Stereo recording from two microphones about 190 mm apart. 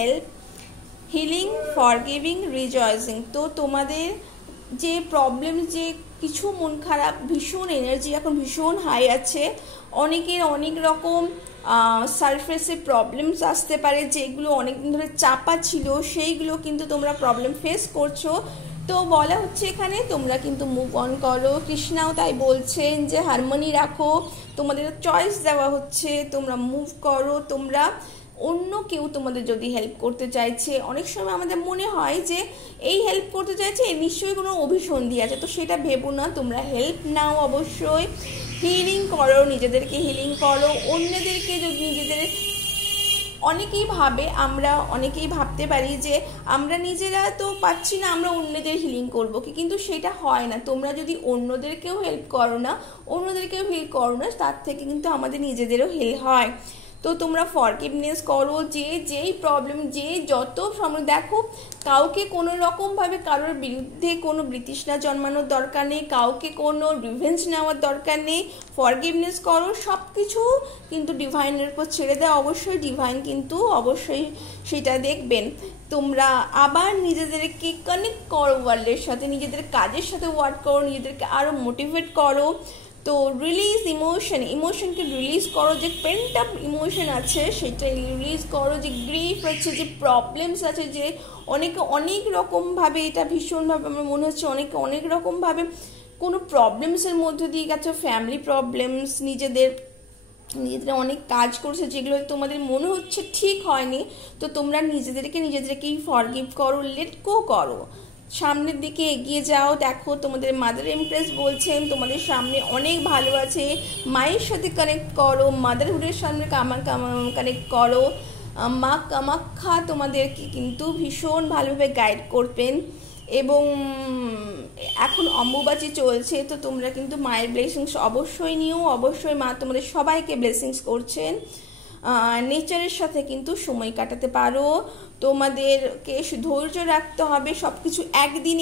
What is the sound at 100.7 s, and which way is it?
A woman's voice, 30° left (ahead or behind).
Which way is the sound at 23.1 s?
25° left (ahead or behind).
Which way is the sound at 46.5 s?
35° left (ahead or behind).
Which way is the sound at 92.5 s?
35° left (ahead or behind).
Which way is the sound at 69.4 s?
35° left (ahead or behind).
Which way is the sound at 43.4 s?
30° left (ahead or behind).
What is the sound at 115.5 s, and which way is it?
A woman's voice, 30° left (ahead or behind).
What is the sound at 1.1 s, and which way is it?
A woman's voice, 35° left (ahead or behind).